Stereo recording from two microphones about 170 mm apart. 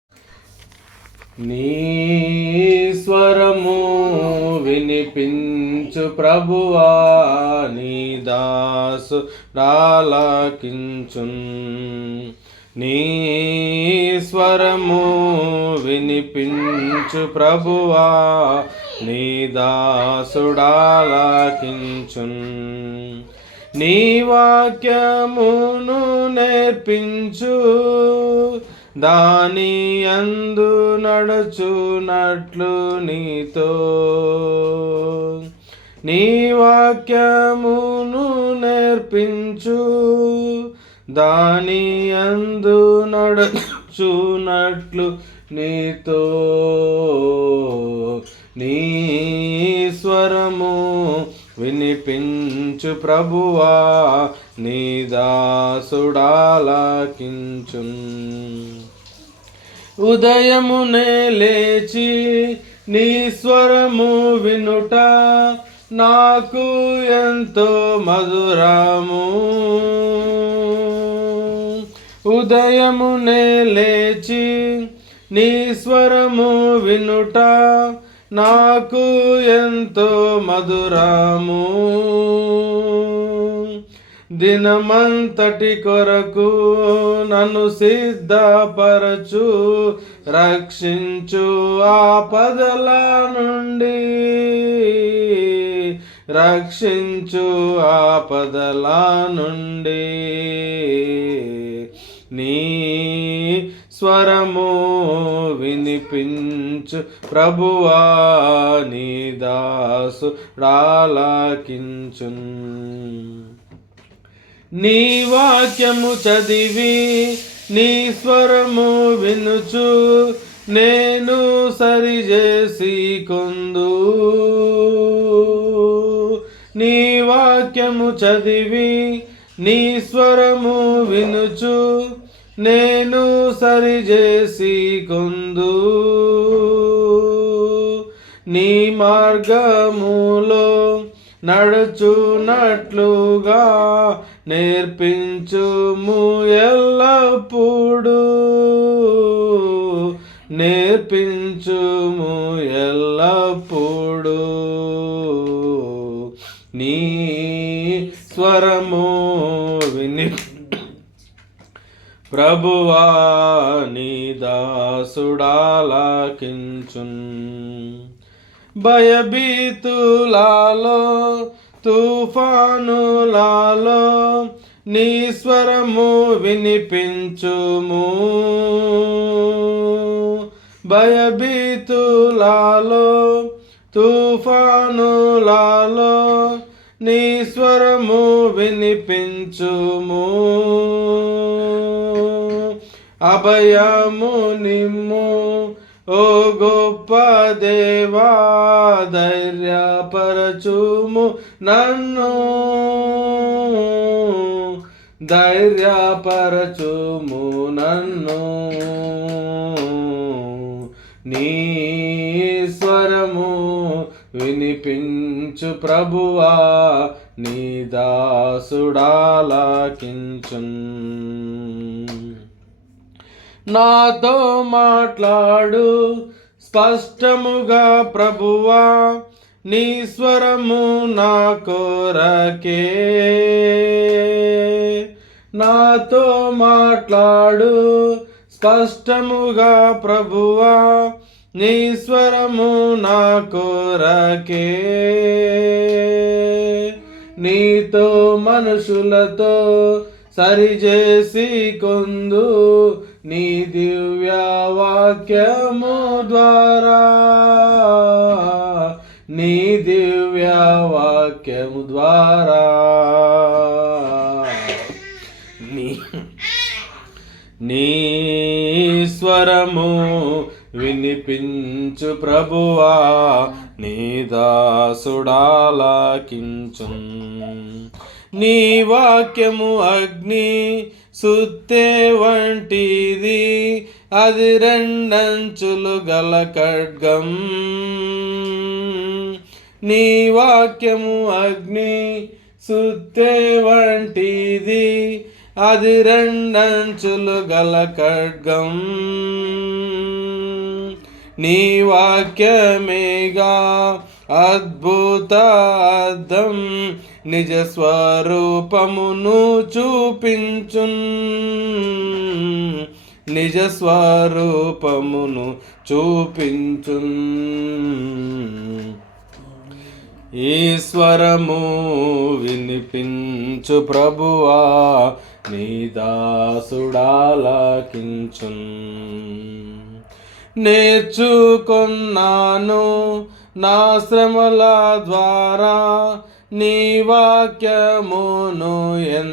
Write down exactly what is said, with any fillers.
నీ స్వరము వినిపించు ప్రభువా, నీ దాసు ఆలకించున్. నీ స్వరము వినిపించు ప్రభువా, నీ దాసుడాలకించున్. నీ వాక్యమును నేర్పించు, దాని యందు నడుచునట్లు నీతో. నీ వాక్యమును నేర్పించు, దాని యందు నడుచునట్లు నీతో. నీ స్వరము వినిపించు ప్రభువా, నీ దాసుడాలకించున్. ఉదయమునే లేచి నీ స్వరము వినుట నాకు ఎంతో మధురము. ఉదయమునే లేచి నీ స్వరము వినుట నాకు ఎంతో మధురము. దినమంతటి కొరకు నన్ను సిద్ధపరచు, రక్షించు ఆపదల నుండి, రక్షించు ఆపదల నుండి. నీ స్వరము వినిపించు ప్రభువా, నీ దాసుడాలకించున్. నీ వాక్యము చదివి నీ స్వరము వినుచు, నేను సరిచేసి కొందు. నీ వాక్యము చదివి నీ స్వరము వినుచు, నేను సరిచేసి కొందు. నీ మార్గములో నడుచునట్లుగా నేర్పించుము ఎల్లప్పుడు, నేర్పించుము ఎల్లప్పుడు. నీ స్వరము విని ప్రభువా, నీ దాసుడాలకించున్. భయభీతులలో తుఫానులలో నీ స్వరము వినిపించుము. భయభీతులలో తుఫానులలో నీ స్వరము వినిపించు. చుము అభయము నిమ్ము ఓ గొప్ప దేవా ధైర్యపరచుము నన్ను ధైర్యపరచుము నన్ను నీ స్వరము వినిపించు ప్రభువా నీ దాసుడాలకించున్ నాతో మాట్లాడు స్పష్టముగా ప్రభువా నీ స్వరము నా కొరకే నాతో మాట్లాడు స్పష్టముగా ప్రభువా నీ స్వరము నా కొరకే నీతో మనుషులతో సరిచేసి కొందు నీ దివ్య వాక్యము ద్వారా నీ దివ్య వాక్యము ద్వారా నీ నీ స్వరము వినిపించు ప్రభువా నీ దాసుడాలకించున్ నీ వాక్యము అగ్ని సుత్తే వంటిది అది రెండంచులు గల ఖడ్గం నీ వాక్యము అగ్ని సుత్తే వంటిది అది రెండంచులు గల ఖడ్గం నీ వాక్యమేగా అద్భుత అర్థం నిజ స్వరూపమును చూపించున్ నిజ స్వరూపమును చూపించున్ ఈశ్వరము వినిపించు ప్రభువా నీ దాసుడాలకించున్ నేర్చుకొన్నాను నా శ్రమల ద్వారా నీ వాక్యమును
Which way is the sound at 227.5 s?
35° right (ahead or behind).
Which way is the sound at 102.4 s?
60° right (ahead or behind).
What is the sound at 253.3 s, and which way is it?
Mantra, 60° right (ahead or behind).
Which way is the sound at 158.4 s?
30° right (ahead or behind).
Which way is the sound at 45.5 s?
55° right (ahead or behind).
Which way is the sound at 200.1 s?
30° right (ahead or behind).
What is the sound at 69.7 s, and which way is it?
Music, 30° right (ahead or behind).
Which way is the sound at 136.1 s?
30° right (ahead or behind).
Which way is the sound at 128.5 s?
60° right (ahead or behind).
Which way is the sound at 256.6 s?
60° right (ahead or behind).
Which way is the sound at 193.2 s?
30° right (ahead or behind).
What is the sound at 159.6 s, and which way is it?
Mantra, 60° right (ahead or behind).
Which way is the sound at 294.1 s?
40° right (ahead or behind).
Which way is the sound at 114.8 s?
60° right (ahead or behind).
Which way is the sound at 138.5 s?
30° right (ahead or behind).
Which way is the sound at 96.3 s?
30° right (ahead or behind).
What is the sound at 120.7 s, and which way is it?
Mantra, 30° right (ahead or behind).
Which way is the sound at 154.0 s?
35° right (ahead or behind).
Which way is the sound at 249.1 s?
60° right (ahead or behind).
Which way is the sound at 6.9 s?
55° right (ahead or behind).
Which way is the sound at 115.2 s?
35° right (ahead or behind).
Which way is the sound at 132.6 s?
30° right (ahead or behind).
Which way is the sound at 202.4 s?
30° right (ahead or behind).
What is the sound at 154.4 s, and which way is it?
Mantra, 30° right (ahead or behind).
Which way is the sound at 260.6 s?
60° right (ahead or behind).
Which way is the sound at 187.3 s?
30° right (ahead or behind).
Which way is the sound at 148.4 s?
65° right (ahead or behind).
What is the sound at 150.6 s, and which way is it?
Mantra, 30° right (ahead or behind).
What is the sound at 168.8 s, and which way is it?
Mantra, 30° right (ahead or behind).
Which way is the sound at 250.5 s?
30° right (ahead or behind).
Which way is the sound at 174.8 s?
30° right (ahead or behind).